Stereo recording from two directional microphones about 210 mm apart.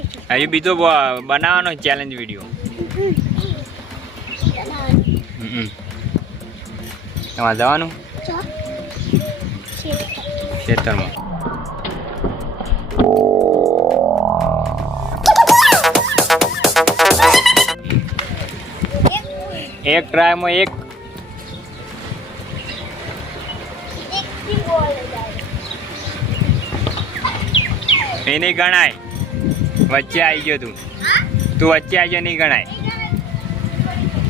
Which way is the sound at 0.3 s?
Centre (ahead or behind).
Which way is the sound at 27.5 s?
70° left (ahead or behind).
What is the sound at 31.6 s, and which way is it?
Speech, 5° left (ahead or behind).